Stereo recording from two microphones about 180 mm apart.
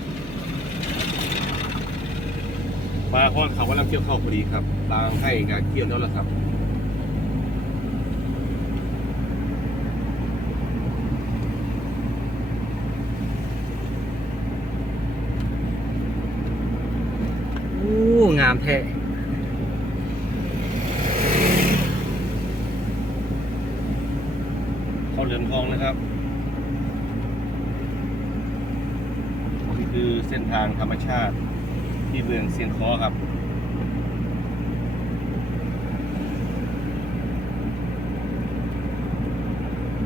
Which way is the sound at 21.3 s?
50° right (ahead or behind).